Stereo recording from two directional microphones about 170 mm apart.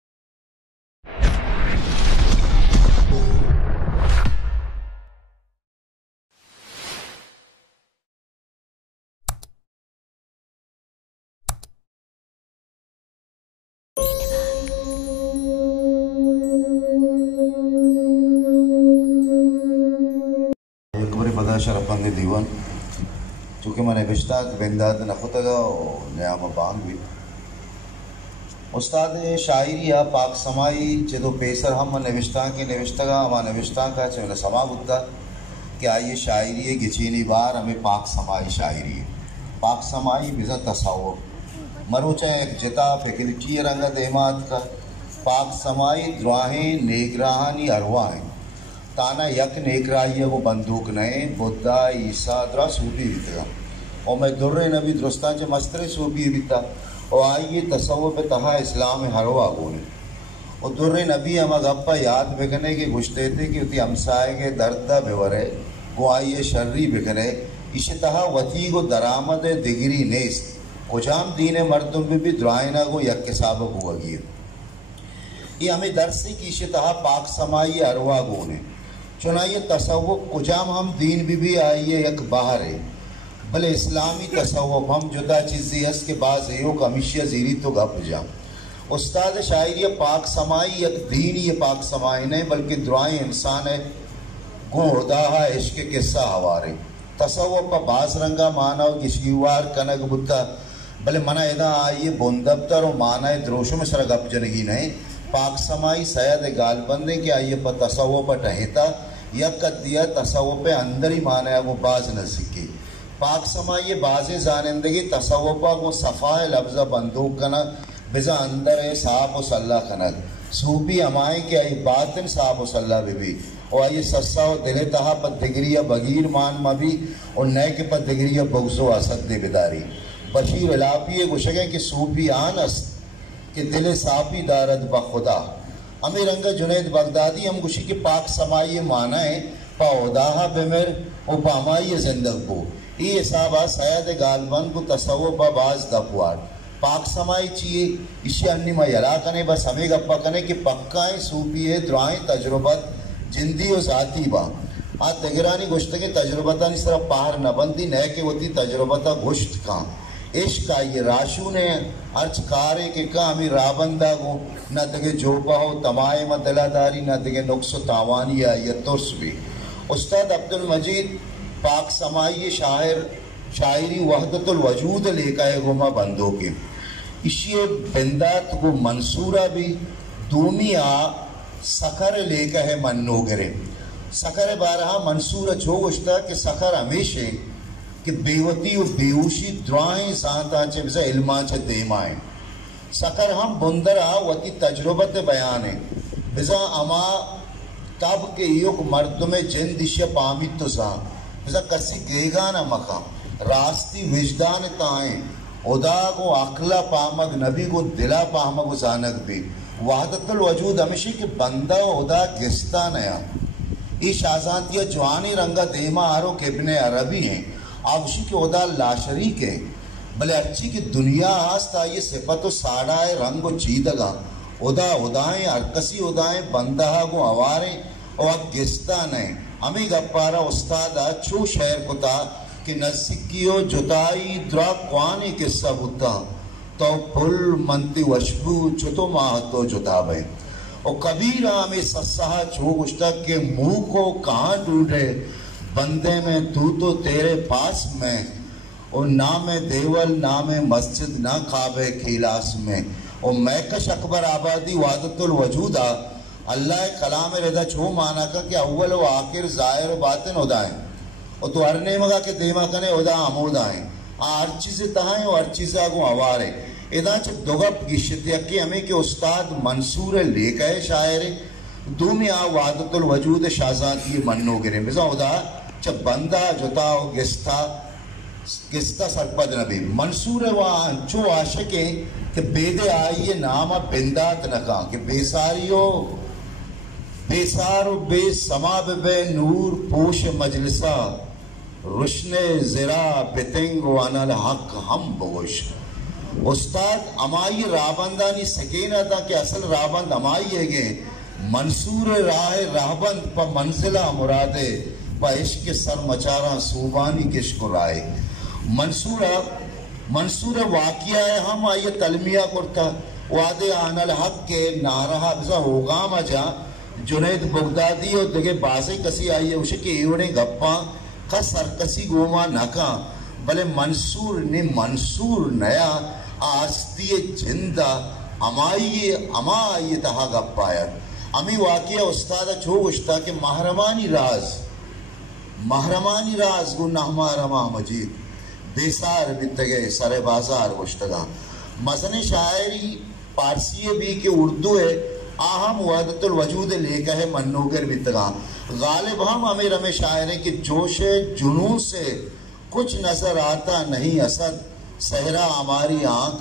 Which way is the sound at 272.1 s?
35° left (ahead or behind).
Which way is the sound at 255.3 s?
30° left (ahead or behind).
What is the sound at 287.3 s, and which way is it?
A man's voice, 35° left (ahead or behind).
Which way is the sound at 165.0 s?
30° left (ahead or behind).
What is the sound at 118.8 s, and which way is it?
A man's voice, 30° left (ahead or behind).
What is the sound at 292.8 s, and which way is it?
A man's voice, 35° left (ahead or behind).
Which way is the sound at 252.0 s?
30° left (ahead or behind).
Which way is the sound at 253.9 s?
35° left (ahead or behind).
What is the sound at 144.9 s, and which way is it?
A man's voice, 30° left (ahead or behind).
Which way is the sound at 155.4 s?
30° left (ahead or behind).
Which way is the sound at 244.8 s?
35° left (ahead or behind).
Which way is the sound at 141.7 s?
25° left (ahead or behind).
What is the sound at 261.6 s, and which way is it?
A man's voice, 30° left (ahead or behind).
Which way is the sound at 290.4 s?
40° left (ahead or behind).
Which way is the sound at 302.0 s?
40° left (ahead or behind).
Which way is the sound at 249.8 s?
35° left (ahead or behind).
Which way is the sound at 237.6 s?
35° left (ahead or behind).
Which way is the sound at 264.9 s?
35° left (ahead or behind).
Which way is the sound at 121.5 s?
30° left (ahead or behind).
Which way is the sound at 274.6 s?
35° left (ahead or behind).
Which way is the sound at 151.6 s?
30° left (ahead or behind).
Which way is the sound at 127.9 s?
25° left (ahead or behind).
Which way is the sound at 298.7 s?
35° left (ahead or behind).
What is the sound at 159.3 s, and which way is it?
A man's voice, 30° left (ahead or behind).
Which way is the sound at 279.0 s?
35° left (ahead or behind).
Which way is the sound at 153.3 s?
30° left (ahead or behind).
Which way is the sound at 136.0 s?
30° left (ahead or behind).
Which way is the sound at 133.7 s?
30° left (ahead or behind).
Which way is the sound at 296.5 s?
35° left (ahead or behind).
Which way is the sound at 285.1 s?
30° left (ahead or behind).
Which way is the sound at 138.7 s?
25° left (ahead or behind).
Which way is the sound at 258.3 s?
30° left (ahead or behind).